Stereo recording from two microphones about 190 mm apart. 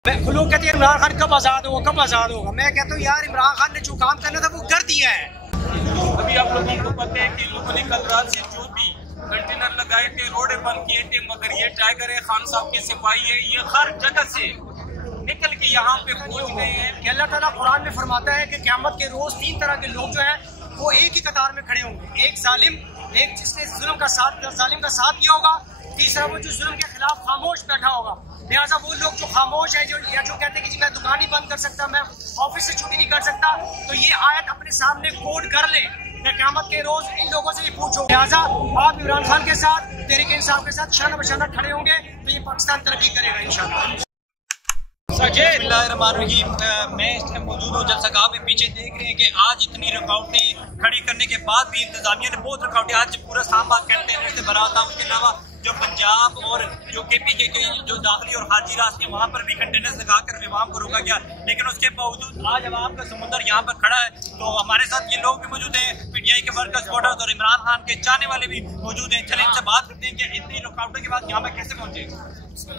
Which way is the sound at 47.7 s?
5° right (ahead or behind).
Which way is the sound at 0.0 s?
Centre (ahead or behind).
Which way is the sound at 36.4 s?
10° right (ahead or behind).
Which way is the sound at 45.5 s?
5° right (ahead or behind).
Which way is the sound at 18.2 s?
10° right (ahead or behind).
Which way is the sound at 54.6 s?
25° left (ahead or behind).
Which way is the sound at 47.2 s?
30° right (ahead or behind).